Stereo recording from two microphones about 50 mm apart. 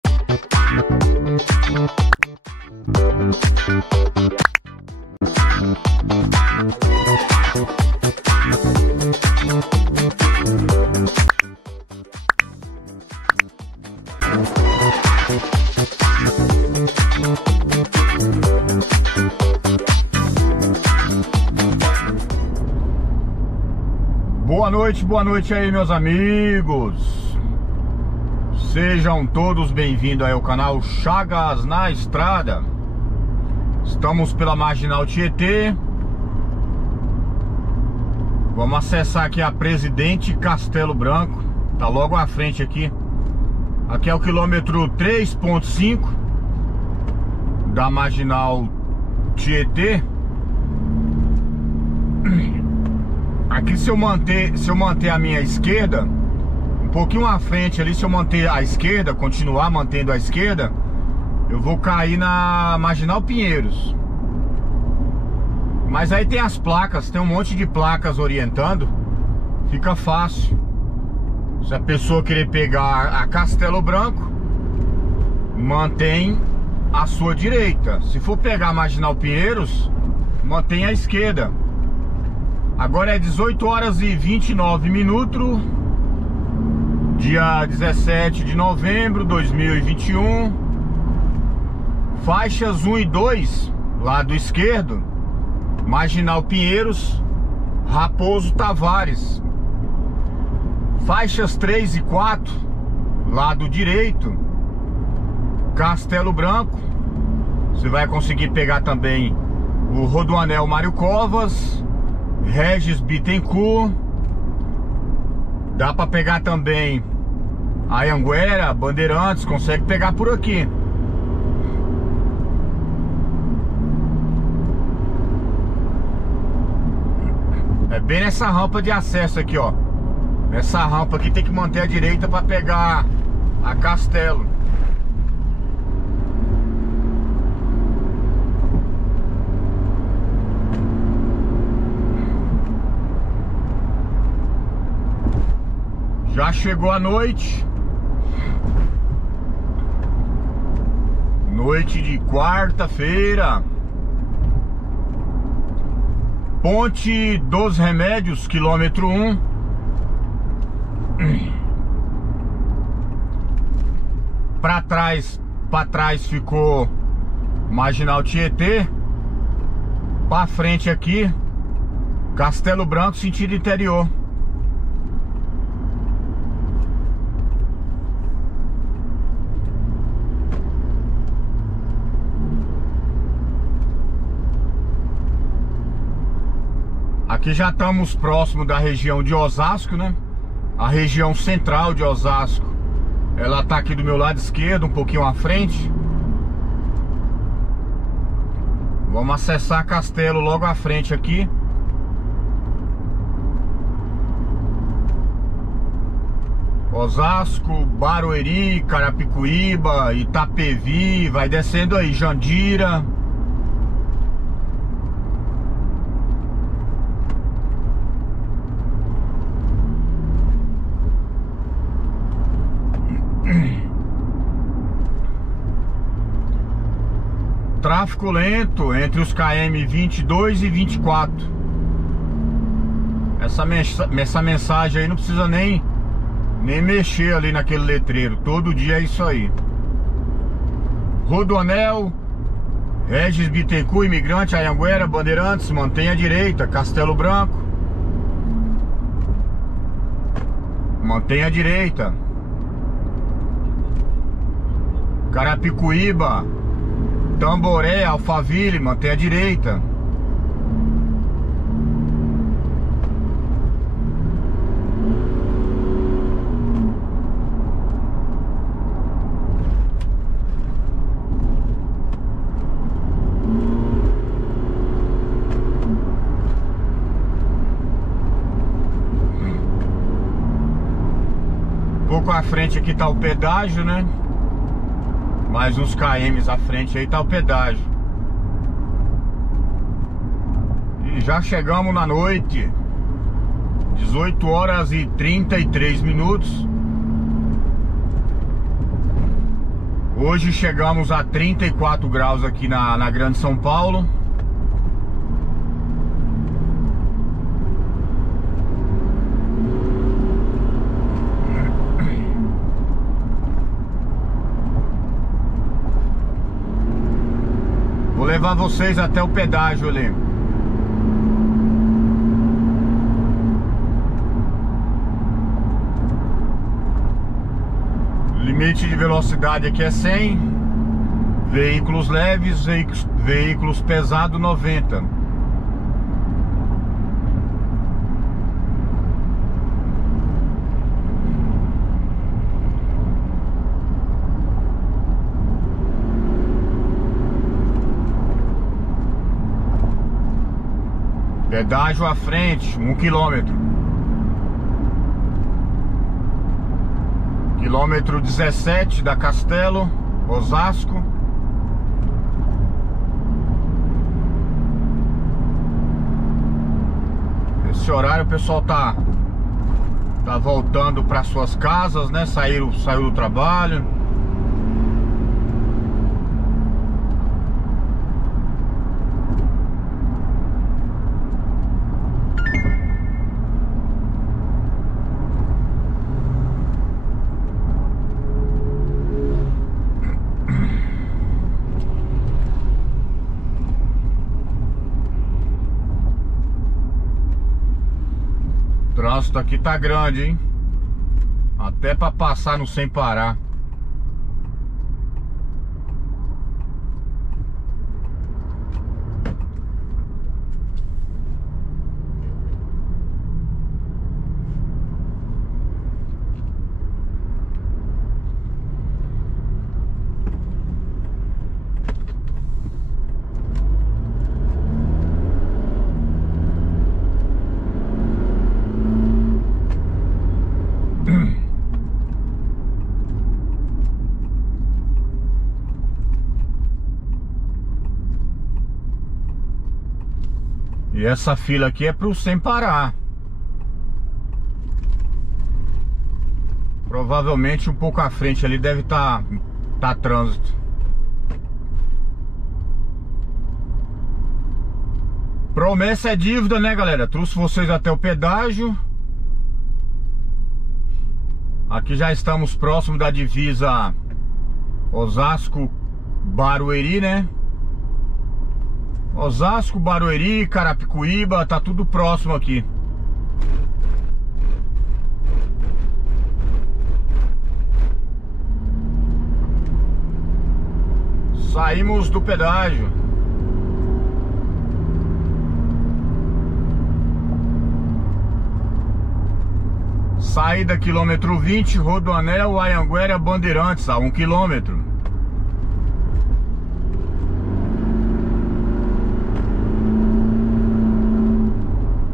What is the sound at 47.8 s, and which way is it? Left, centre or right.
Speech, centre.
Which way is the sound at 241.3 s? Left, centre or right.
Left.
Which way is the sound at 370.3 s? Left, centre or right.
Centre.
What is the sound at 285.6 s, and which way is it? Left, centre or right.
Speech, left.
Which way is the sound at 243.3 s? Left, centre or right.
Left.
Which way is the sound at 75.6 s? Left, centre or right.
Left.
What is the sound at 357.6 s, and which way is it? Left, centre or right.
Speech, left.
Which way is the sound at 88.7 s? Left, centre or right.
Left.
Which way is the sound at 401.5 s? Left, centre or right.
Left.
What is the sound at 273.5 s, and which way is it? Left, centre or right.
Vehicle, centre.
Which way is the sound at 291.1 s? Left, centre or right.
Centre.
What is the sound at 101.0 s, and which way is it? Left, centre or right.
Speech, left.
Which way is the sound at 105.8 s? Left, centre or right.
Centre.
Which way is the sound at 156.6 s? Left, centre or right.
Centre.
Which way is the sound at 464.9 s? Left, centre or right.
Left.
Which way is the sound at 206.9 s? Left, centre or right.
Left.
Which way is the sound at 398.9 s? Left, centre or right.
Left.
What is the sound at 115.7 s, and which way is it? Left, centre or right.
Speech, centre.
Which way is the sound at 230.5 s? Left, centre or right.
Centre.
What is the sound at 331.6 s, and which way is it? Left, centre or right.
Speech, left.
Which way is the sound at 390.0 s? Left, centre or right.
Centre.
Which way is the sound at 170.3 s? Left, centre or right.
Left.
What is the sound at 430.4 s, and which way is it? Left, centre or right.
Vehicle, centre.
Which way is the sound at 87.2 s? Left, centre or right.
Left.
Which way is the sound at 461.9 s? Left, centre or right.
Left.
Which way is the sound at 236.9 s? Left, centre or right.
Left.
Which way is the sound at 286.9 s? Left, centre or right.
Left.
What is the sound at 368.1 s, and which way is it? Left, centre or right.
Speech, left.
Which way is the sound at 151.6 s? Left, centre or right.
Left.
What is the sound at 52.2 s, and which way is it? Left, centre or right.
Speech, centre.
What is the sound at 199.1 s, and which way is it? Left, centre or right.
A man's voice, left.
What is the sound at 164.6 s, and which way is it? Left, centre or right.
A man's voice, centre.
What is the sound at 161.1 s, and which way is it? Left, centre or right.
A man's voice, centre.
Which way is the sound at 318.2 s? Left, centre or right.
Left.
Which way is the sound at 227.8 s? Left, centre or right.
Centre.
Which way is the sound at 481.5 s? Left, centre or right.
Centre.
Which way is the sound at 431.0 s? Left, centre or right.
Centre.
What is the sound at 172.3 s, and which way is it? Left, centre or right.
A man's voice, centre.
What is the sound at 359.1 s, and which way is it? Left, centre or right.
Speech, centre.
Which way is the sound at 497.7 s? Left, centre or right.
Centre.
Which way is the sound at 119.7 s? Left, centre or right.
Left.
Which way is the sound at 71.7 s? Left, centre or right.
Centre.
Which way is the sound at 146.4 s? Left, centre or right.
Left.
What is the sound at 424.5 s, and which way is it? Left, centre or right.
Vehicle, left.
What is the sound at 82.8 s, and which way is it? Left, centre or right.
Speech, centre.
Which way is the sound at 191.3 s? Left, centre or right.
Left.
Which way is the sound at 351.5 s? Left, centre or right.
Centre.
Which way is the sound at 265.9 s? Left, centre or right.
Centre.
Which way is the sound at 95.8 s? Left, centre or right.
Centre.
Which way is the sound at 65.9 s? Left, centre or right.
Left.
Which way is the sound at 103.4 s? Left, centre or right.
Left.